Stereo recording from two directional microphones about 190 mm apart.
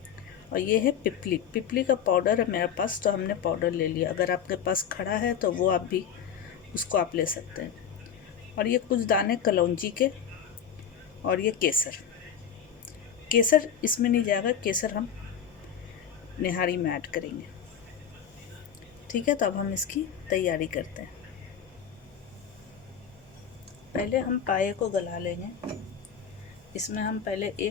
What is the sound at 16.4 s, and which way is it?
A woman's voice, 50° left (ahead or behind).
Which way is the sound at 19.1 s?
45° left (ahead or behind).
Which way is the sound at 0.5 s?
45° left (ahead or behind).